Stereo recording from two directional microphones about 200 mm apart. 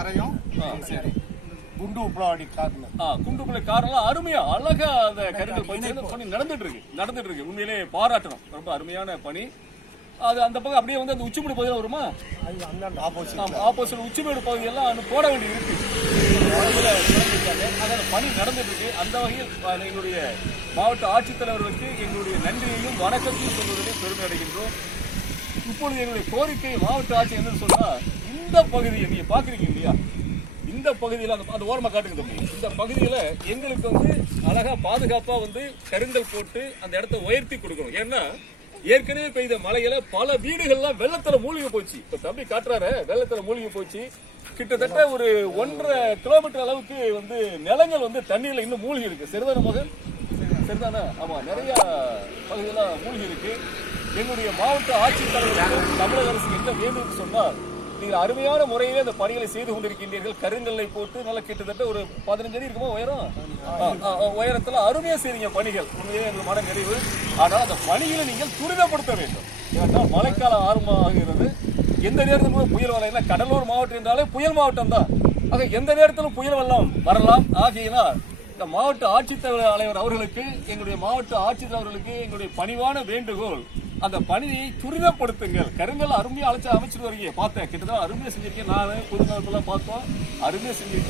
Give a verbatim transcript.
சரி, குண்டு உப்பளவாடி காரணம் குண்டு உப்பளவாடி காரணம் அருமையா அழகா அந்த கருங்கல் பணி நடந்துட்டு இருக்கு நடந்துட்டு இருக்கு உண்மையிலே பாராட்டணும். ரொம்ப அருமையான பணி. அது அந்த பக்கம் அப்படியே வந்து அந்த உச்சிமேடு பகுதியில் வருமா? ஆப்போசிட் உச்சிமேடு பகுதியெல்லாம் போட வேண்டி இருக்கு. அதனால பணி நடந்துட்டு இருக்கு. அந்த வகையில் எங்களுடைய மாவட்ட ஆட்சித்தலைவர்களுக்கு எங்களுடைய நன்றியையும் வணக்கத்தையும் சொல்வதிலே பெருமை அடைகின்றோம். இப்பொழுது எங்களுடைய கோரிக்கை மாவட்ட ஆட்சி என்னன்னு சொன்னா, இந்த பகுதியை நீங்க பாக்குறீங்க இல்லையா, இந்த பகுதியில் அந்த ஓரமா காட்டுங்க தம்பி, இந்த பகுதியில எங்களுக்கு வந்து அழகா பாதுகாப்பா வந்து கருங்கல் போட்டு அந்த இடத்த உயர்த்தி கொடுக்கணும். ஏன்னா ஏற்கனவே பெய்த மழையில பல வீடுகள்லாம் வெள்ளத்துல மூழ்கி போச்சு. இப்ப தம்பி காட்டுறாரு, வெள்ளத்துல மூழ்கி போச்சு. கிட்டத்தட்ட ஒரு ஒன்றரை கிலோமீட்டர் அளவுக்கு வந்து நிலங்கள் வந்து தண்ணீர்ல இன்னும் மூழ்கி இருக்கு. சரிதான மகன்? சரிதானே? ஆமா, நிறைய பகுதியெல்லாம் மூழ்கி இருக்கு. எங்களுடைய மாவட்ட ஆட்சித்தலைவர் தமிழக அரசு என்ன வேண்டும் சொன்னால், நீங்கள் அருமையான முறையிலே அந்த பணிகளை செய்து கொண்டிருக்கின்றீர்கள். கருங்கல்லை போட்டு நல்லா கிட்டத்தட்ட ஒரு பதினஞ்சு அடி இருக்குமா உயரம், உயரத்துல அருமையா செய்றீங்க பணிகள். உண்மையிலே எங்களுக்கு மன நிறைவு. ஆனால் அந்த பணிகளை நீங்கள் துரிதப்படுத்த வேண்டும். ஏன்னா மழைக்காலம் ஆரம்பமாகிறது. எந்த நேரத்தில் கூட புயல் வரலாம். ஏன்னா கடலூர் மாவட்டம் என்றாலே புயல் மாவட்டம் தான். ஆக எந்த நேரத்திலும் புயல் வெள்ளம் வரலாம். ஆகையினால் இந்த மாவட்ட ஆட்சித்தலைவர் அவர்களுக்கு, எங்களுடைய மாவட்ட ஆட்சித்தலைவர்களுக்கு எங்களுடைய பணிவான வேண்டுகோள், அந்த பணியை துரிதப்படுத்துங்கள். கருங்கல் அருமையா அழைச்சா அமைச்சிட்டு வரீங்க. பார்த்தேன், கிட்டத்தட்ட அருமையா செஞ்சிருக்கீங்க. நானே புதுக்காலத்துல பார்த்தோம், அருமையா செஞ்சிருக்கீங்க.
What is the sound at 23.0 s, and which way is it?
Speech, centre (ahead or behind).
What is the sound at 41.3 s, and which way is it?
A man's voice, 10° right (ahead or behind).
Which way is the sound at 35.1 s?
60° right (ahead or behind).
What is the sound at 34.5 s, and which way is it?
A man's voice, 45° right (ahead or behind).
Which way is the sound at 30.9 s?
10° right (ahead or behind).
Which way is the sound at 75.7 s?
Centre (ahead or behind).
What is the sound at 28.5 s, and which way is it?
Speech, centre (ahead or behind).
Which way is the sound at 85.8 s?
5° right (ahead or behind).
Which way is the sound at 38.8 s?
65° right (ahead or behind).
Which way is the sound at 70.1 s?
Centre (ahead or behind).